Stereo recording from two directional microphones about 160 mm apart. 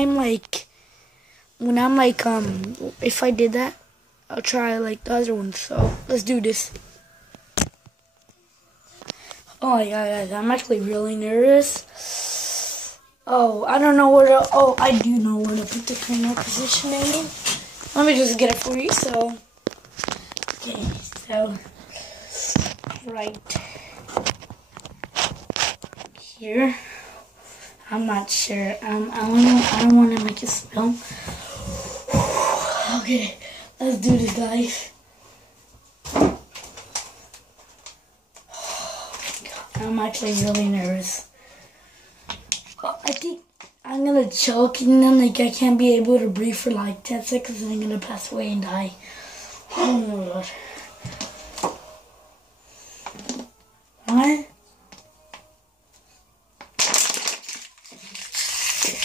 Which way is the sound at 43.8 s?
10° left (ahead or behind).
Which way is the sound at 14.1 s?
15° left (ahead or behind).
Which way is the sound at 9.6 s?
10° left (ahead or behind).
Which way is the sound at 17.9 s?
Centre (ahead or behind).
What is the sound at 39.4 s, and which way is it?
Speech, centre (ahead or behind).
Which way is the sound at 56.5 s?
Centre (ahead or behind).